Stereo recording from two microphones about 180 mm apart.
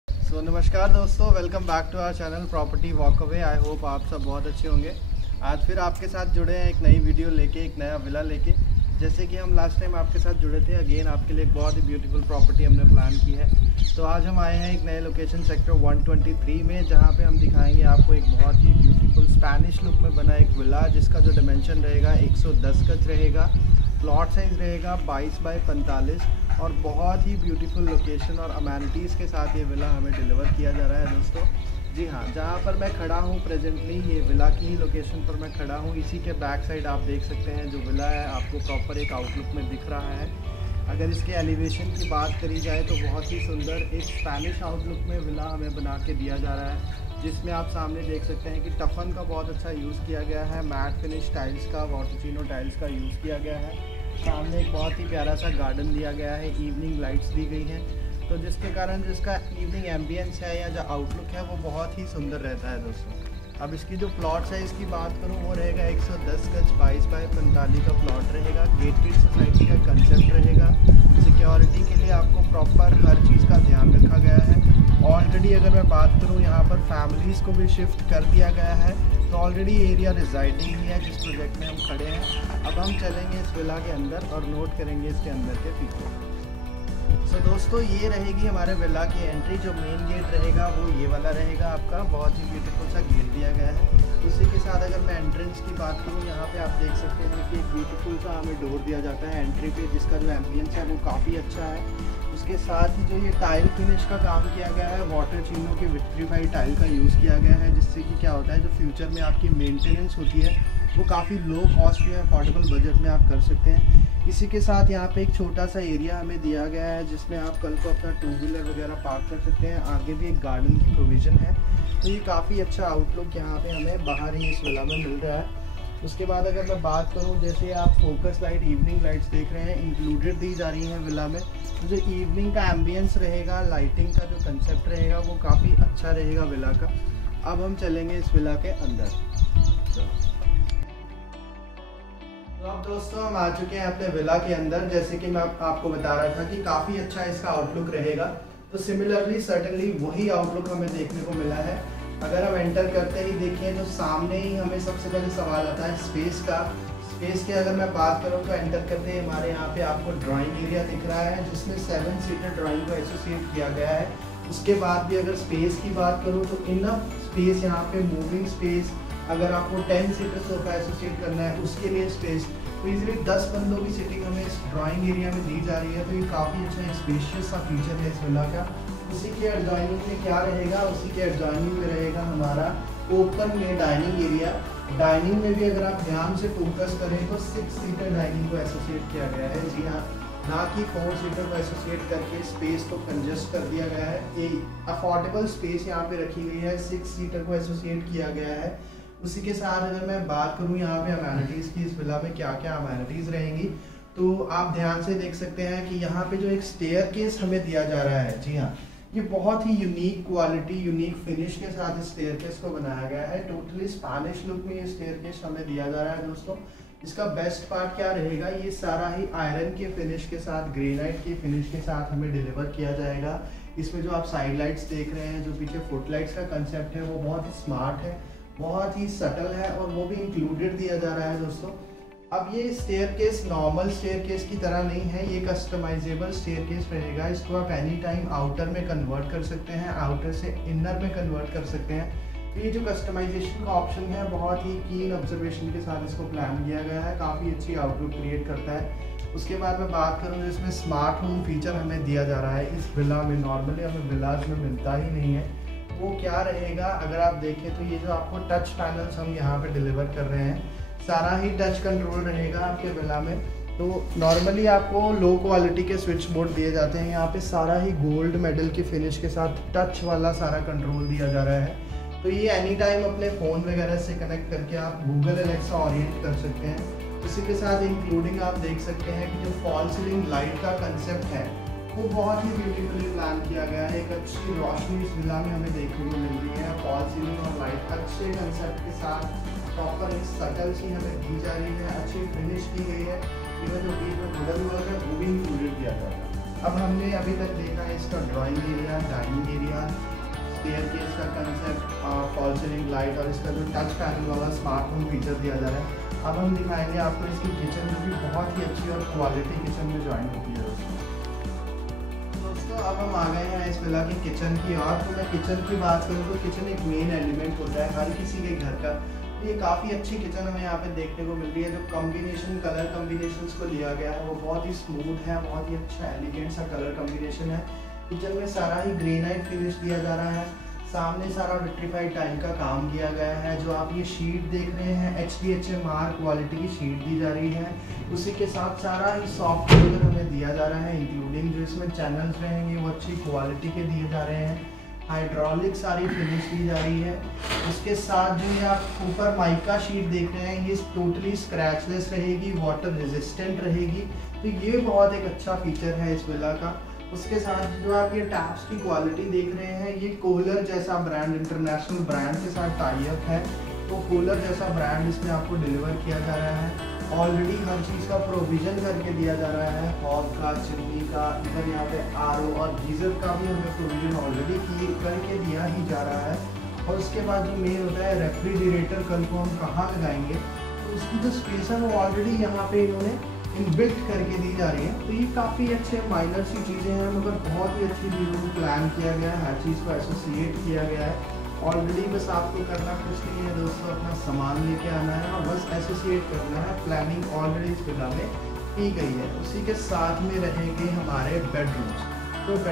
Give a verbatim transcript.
सो so, नमस्कार दोस्तों, welcome back to our channel property वॉकअवे। I hope आप सब बहुत अच्छे होंगे। आज फिर आपके साथ जुड़े हैं एक नई वीडियो लेके, एक नया विला लेके। जैसे कि हम लास्ट टाइम आपके साथ जुड़े थे, अगेन आपके लिए एक बहुत ही ब्यूटीफुल प्रॉपर्टी हमने प्लान की है। तो आज हम आए हैं एक नए location sector one twenty three में, जहाँ पे हम दिखाएंगे आपको एक बहुत ही ब्यूटीफुल स्पेनिश लुक में बना एक विला, जिसका जो डिमेंशन रहेगा एक सौ दस गज रहेगा। प्लॉट साइज़ रहेगा बाईस बाई पैंतालीस और बहुत ही ब्यूटीफुल लोकेशन और अमेनिटीज़ के साथ ये विला हमें डिलीवर किया जा रहा है दोस्तों। जी हाँ, जहाँ पर मैं खड़ा हूँ प्रेजेंटली, ये विला की ही लोकेशन पर मैं खड़ा हूँ। इसी के बैक साइड आप देख सकते हैं जो विला है, आपको प्रॉपर एक आउटलुक में दिख रहा है। अगर इसके एलिवेशन की बात करी जाए तो बहुत ही सुंदर एक स्पेनिश आउटलुक में विला हमें बना के दिया जा रहा है, जिसमें आप सामने देख सकते हैं कि टफन का बहुत अच्छा यूज़ किया गया है, मैट फिनिश टाइल्स का, वॉटरचिनो टाइल्स का यूज़ किया गया है। सामने एक बहुत ही प्यारा सा गार्डन दिया गया है, इवनिंग लाइट्स दी गई हैं, तो जिसके कारण जिसका इवनिंग एम्बियंस है या जो आउटलुक है वो बहुत ही सुंदर रहता है दोस्तों। अब इसकी जो प्लॉट साइज़ की बात करूँ वो रहेगा एक सौ दस गज बाईस बाई पैंतालीस का प्लॉट रहेगा। गेटेड सोसाइटी का कंसेप्ट रहेगा। सिक्योरिटी के लिए आपको प्रॉपर हर चीज़ का ध्यान रखा गया है। ऑलरेडी अगर मैं बात करूँ, यहाँ पर फैमिलीज़ को भी शिफ्ट कर दिया गया है, तो ऑलरेडी एरिया रिजाइडिंग ही है जिस प्रोजेक्ट में हम खड़े हैं। अब हम चलेंगे इस विला के अंदर और नोट करेंगे इसके अंदर के फीचर। सो so, दोस्तों ये रहेगी हमारे विला की एंट्री। जो मेन गेट रहेगा वो ये वाला रहेगा आपका, बहुत ही ब्यूटीफुल सा गेट दिया गया है। उसी के साथ अगर मैं एंट्रेंस की बात करूँ, यहाँ पे आप देख सकते हैं कि एक ब्यूटीफुल सा हमें डोर दिया जाता है एंट्री पे, जिसका जो एम्बियंस है वो काफ़ी अच्छा है। उसके साथ ही जो ये टाइल फिनिश का काम किया गया है, वाटर चिन्हों के विट्रीफाइड टाइल का यूज़ किया गया है, जिससे कि क्या होता है, जो फ्यूचर में आपकी मेंटेनेंस होती है वो काफ़ी लो कॉस्ट में, अफोर्डेबल बजट में आप कर सकते हैं। इसी के साथ यहाँ पे एक छोटा सा एरिया हमें दिया गया है, जिसमें आप कल को अपना टू व्हीलर वगैरह पार्क कर सकते हैं। आगे भी एक गार्डन की प्रोविज़न है, तो ये काफ़ी अच्छा आउटलुक यहाँ पे हमें बाहर ही इस विला में मिल रहा है। उसके बाद अगर मैं बात करूँ, जैसे आप फोकस लाइट, इवनिंग लाइट्स देख रहे हैं, इंक्लूडेड दी जा रही हैं विला में। तो जो इवनिंग का एम्बियंस रहेगा, लाइटिंग का जो कंसेप्ट रहेगा वो काफ़ी अच्छा रहेगा विला का। अब हम चलेंगे इस विला के अंदर। तो अब दोस्तों हम आ चुके हैं अपने विला के अंदर। जैसे कि मैं आप, आपको बता रहा था कि काफ़ी अच्छा इसका आउटलुक रहेगा, तो सिमिलरली सर्टेनली वही आउटलुक हमें देखने को मिला है। अगर हम एंटर करते ही देखें तो सामने ही हमें सबसे पहले सवाल आता है स्पेस का। स्पेस की अगर मैं बात करूं तो एंटर करते ही हमारे यहाँ पे आपको ड्राइंग एरिया दिख रहा है, जिसमें सेवन सीटर ड्राइंग को एसोसिएट किया गया है। उसके बाद भी अगर स्पेस की बात करूँ तो इनफ स्पेस यहाँ पे, मूविंग स्पेस। अगर आपको टेन सीटर सोफा एसोसिएट करना है उसके लिए स्पेस, तो इजीली दस बंदों की सीटिंग हमें इस ड्राइंग एरिया में दी जा रही है। तो ये काफ़ी अच्छा स्पेशियस सा फीचर है इस विला का। उसी के एडजॉइनिंग में क्या रहेगा, उसी के एडजॉइनिंग में रहेगा हमारा ओपन में डाइनिंग एरिया। डाइनिंग में भी अगर आप ध्यान से फोकस करें तो सिक्स सीटर डाइनिंग को एसोसिएट किया गया है। जी हाँ, ना कि फोर सीटर को एसोसिएट करके स्पेस को कंजेस्ट कर दिया गया है। एक अफोर्डेबल स्पेस यहाँ पे रखी गई है, सिक्स सीटर को एसोसिएट किया गया है। उसी के साथ अगर मैं बात करूँ यहाँ पे अमेनिटीज़ की, इस विला में क्या क्या अमेनिटीज़ रहेंगी, तो आप ध्यान से देख सकते हैं कि यहाँ पे जो एक स्टेयरकेस हमें दिया जा रहा है, जी हाँ, ये बहुत ही यूनिक क्वालिटी, यूनिक फिनिश के साथ इस स्टेयरकेस को बनाया गया है। टोटली स्पेनिश लुक में ये स्टेयरकेस हमें दिया जा रहा है दोस्तों। इसका बेस्ट पार्ट क्या रहेगा, ये सारा ही आयरन के फिनिश के साथ, ग्रेनाइट के फिनिश के साथ हमें डिलीवर किया जाएगा। इसमें जो आप साइड लाइट्स देख रहे हैं, जो पीछे फुट लाइट्स का कंसेप्ट है, वो बहुत ही स्मार्ट है, बहुत ही सटल है और वो भी इंक्लूडेड दिया जा रहा है दोस्तों। अब ये स्टेयरकेस नॉर्मल स्टेयरकेस की तरह नहीं है, ये कस्टमाइजेबल स्टेयरकेस रहेगा। इसको आप एनी टाइम आउटर में कन्वर्ट कर सकते हैं, आउटर से इनर में कन्वर्ट कर सकते हैं। तो ये जो कस्टमाइजेशन का ऑप्शन है बहुत ही कीन ऑब्जर्वेशन के साथ इसको प्लान किया गया है, काफ़ी अच्छी आउटलुक क्रिएट करता है। उसके बाद मैं बात करूँ जो इसमें स्मार्ट होम फीचर हमें दिया जा रहा है इस विला में, नॉर्मली हमें विलाज में मिलता ही नहीं है, वो क्या रहेगा अगर आप देखें तो ये जो आपको टच पैनल्स हम यहाँ पे डिलीवर कर रहे हैं, सारा ही टच कंट्रोल रहेगा आपके विला में। तो नॉर्मली आपको लो क्वालिटी के स्विच बोर्ड दिए जाते हैं, यहाँ पे सारा ही गोल्ड मेडल की फिनिश के साथ टच वाला सारा कंट्रोल दिया जा रहा है। तो ये एनी टाइम अपने फ़ोन वगैरह से कनेक्ट करके आप गूगल एलेक्सा ओरिएंट कर सकते हैं। इसी के साथ इंक्लूडिंग आप देख सकते हैं कि जो फॉल सीलिंग लाइट का कंसेप्ट है वो बहुत ही ब्यूटीफुली प्लान किया गया है। एक अच्छी रोशनी इस विला में हमें देखने को मिल रही है, फॉल सीलिंग और लाइट अच्छे कंसेप्ट के साथ प्रॉपर एक सटल सी हमें दी जा रही है, अच्छी फिनिश की गई है। इवन जो बीच में वुडन वर्क है वो भी इंक्लूडेड किया गया है। अब हमने अभी तक देखा है इसका drawing area, dining area, staircase का कंसेप्ट, फॉल सीलिंग लाइट और इसका जो टच पैनल वाला स्मार्ट होम फीचर दिया जा रहा है। अब हम दिखाएंगे आपको इसकी किचन, जो भी बहुत ही अच्छी और क्वालिटी किचन में ज्वाइन होती है दोस्तों। अब हम आ गए हैं इस विला की किचन की और तो मैं किचन की बात करूँ तो किचन एक मेन एलिमेंट होता है हर किसी के घर का। ये काफ़ी अच्छी किचन हमें यहाँ पे देखने को मिल रही है। जो कॉम्बिनेशन कलर कॉम्बिनेशंस को लिया गया है वो बहुत ही स्मूथ है, बहुत ही अच्छा एलिगेंट सा कलर कॉम्बिनेशन है। किचन में सारा ही ग्रेनाइट फिनिश दिया जा रहा है, सामने सारा विट्रीफाइड टाइल का काम किया गया है। जो आप ये शीट देख रहे हैं H D H M R quality की शीट दी जा रही है, उसी के साथ सारा ही सॉफ्ट कलर हमें दिया जा रहा है, इंक्लूडिंग जो इसमें चैनल्स रहेंगे वो अच्छी क्वालिटी के दिए जा रहे हैं, हाइड्रोलिक सारी फिनिश दी जा रही है। उसके साथ जो ये आप ऊपर माइका शीट देख रहे हैं ये टोटली स्क्रैचलेस रहेगी, वाटर रेजिस्टेंट रहेगी, तो ये बहुत एक अच्छा फीचर है इस विला का। उसके साथ जो आप ये टैप्स की क्वालिटी देख रहे हैं ये कोलर जैसा ब्रांड, इंटरनेशनल ब्रांड के साथ टाई अप है, तो कोलर जैसा ब्रांड इसमें आपको डिलीवर किया जा रहा है। ऑलरेडी हर चीज़ का प्रोविज़न करके दिया जा रहा है, हॉब का, चिमनी का, इधर यहाँ पे आर ओ और गीज़र का भी हमें प्रोविज़न ऑलरेडी की करके दिया ही जा रहा है। और उसके बाद जो मेन होता है रेफ्रिजरेटर, कल को हम कहाँ लगाएंगे तो उसकी जो स्पेस है वो ऑलरेडी यहाँ पे इन्होंने इनबिल्ट करके दी जा रही है। तो ये काफ़ी अच्छे माइनर सी चीज़ें हैं मगर बहुत ही अच्छी चीज़ों को प्लान किया गया है, हर चीज़ को एसोसिएट किया गया है। ऑलरेडी बस आपको करना कुछ नहीं है दोस्तों, अपना सामान लेके आना है और बस एसोसिएट करना है। प्लानिंग ऑलरेडी इस विला में की गई है। उसी के साथ में रहेंगे हमारे बेडरूम्स। तो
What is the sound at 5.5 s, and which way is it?
Speech, centre (ahead or behind).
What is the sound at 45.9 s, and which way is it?
Speech, 10° right (ahead or behind).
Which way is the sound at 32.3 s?
10° right (ahead or behind).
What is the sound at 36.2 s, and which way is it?
Speech, 5° right (ahead or behind).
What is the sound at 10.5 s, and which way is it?
Speech, 10° right (ahead or behind).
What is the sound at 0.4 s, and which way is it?
Speech, centre (ahead or behind).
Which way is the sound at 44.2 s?
10° right (ahead or behind).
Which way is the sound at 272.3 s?
Centre (ahead or behind).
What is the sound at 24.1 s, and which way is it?
Speech, 5° right (ahead or behind).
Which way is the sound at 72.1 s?
Centre (ahead or behind).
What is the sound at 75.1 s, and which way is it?
Speech, centre (ahead or behind).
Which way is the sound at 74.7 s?
Centre (ahead or behind).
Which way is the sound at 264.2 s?
15° left (ahead or behind).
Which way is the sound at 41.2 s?
10° right (ahead or behind).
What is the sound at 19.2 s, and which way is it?
Speech, 10° right (ahead or behind).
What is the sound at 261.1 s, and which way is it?
Speech, 5° left (ahead or behind).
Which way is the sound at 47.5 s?
10° right (ahead or behind).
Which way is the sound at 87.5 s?
Centre (ahead or behind).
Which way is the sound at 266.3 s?
15° right (ahead or behind).